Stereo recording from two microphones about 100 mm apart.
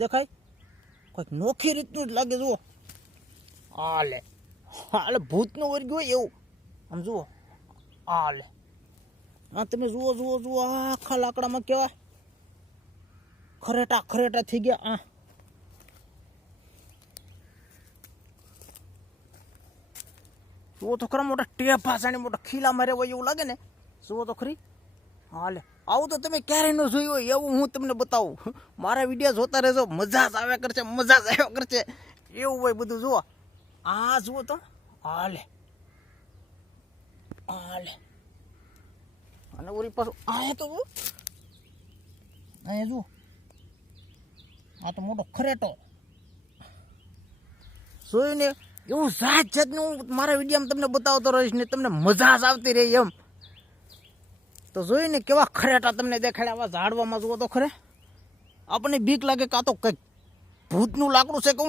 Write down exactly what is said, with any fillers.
દેખાય કોઈક નોખી રીતનું જ લાગે જુઓ હાલે હાલે ભૂતનો વર્ગ હોય એવું આમ જુઓ હાલે હા તમે જુઓ જુઓ જુઓ આખા લાકડામાં કેવા ખરેટા ખરેટા થઈ ગયા આ જુઓ તો ખરા મોટા ટેપા સાણી મોટા ખીલા મારે હોય એવું લાગે ને જુઓ તો ખરી હાલે આવું તો તમે ક્યારેય ન જોયું હોય એવું હું તમને બતાવું મારા વિડીયો જોતા રહેજો મજા જ આવ્યા કરશે મજા જ આવ્યા કરશે એવું હોય બધું જુઓ આ જુઓ તો હાલે હાલે અને ઓરી પાછું આ તો અહીંયા જુઓ આ તો મોટો ખરેટો જોયું ને એવું જાત જાતનું હું મારા વિડીયોમાં તમને બતાવતો રહીશ ને તમને મજા જ આવતી રહી એમ તો જોઈને કેવા ખરેટા તમને દેખાડ્યા આવા ઝાડવામાં જુઓ તો ખરે આપણને બીક લાગે કાં તો કંઈક ભૂતનું લાકડું છે કહું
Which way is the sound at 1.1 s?
75° right (ahead or behind).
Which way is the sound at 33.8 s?
90° left.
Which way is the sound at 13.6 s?
90° right.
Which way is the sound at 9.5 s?
90° right.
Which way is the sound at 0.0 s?
90° right.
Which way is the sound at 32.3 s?
20° left (ahead or behind).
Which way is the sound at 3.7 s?
40° right (ahead or behind).